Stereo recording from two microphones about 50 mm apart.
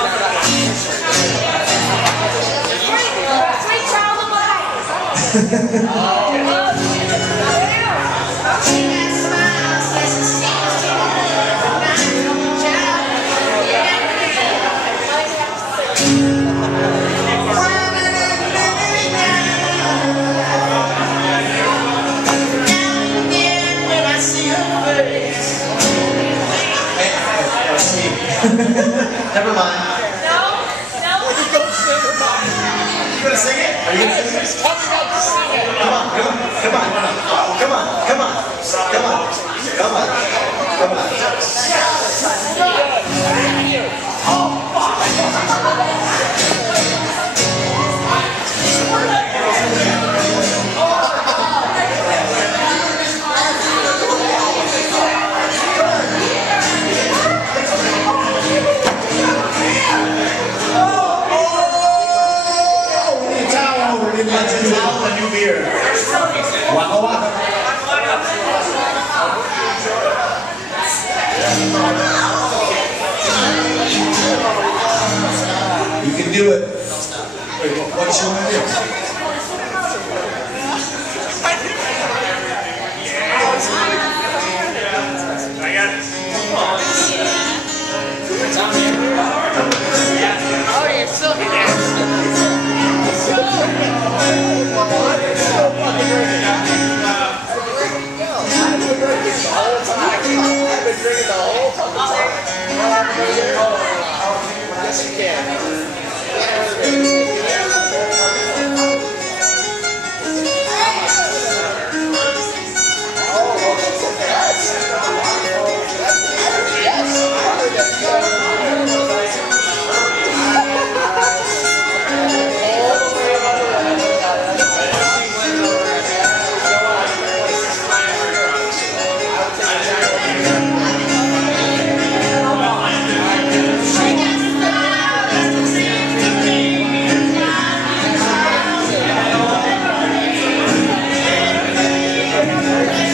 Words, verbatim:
Never mind. No, no. You're going to sing or not? You going to sing it? Are you going to sing it? He's coming up to sing it. Come on, come on, come on, come on, come on, come on, come on, come on. Oh, Waka waka. You can do it. Wait, what, what you want to do? I got it. Oh, you're still Yes, you can.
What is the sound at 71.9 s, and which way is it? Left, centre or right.
Music, centre.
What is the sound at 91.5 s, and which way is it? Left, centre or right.
Music, centre.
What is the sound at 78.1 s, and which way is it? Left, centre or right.
Speech, centre.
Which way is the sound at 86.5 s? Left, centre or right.
Centre.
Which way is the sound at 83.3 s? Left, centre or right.
Centre.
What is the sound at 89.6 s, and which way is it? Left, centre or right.
Music, centre.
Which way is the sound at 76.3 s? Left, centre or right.
Centre.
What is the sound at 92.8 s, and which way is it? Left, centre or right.
Music, centre.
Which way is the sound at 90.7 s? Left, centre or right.
Right.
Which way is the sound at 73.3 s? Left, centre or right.
Centre.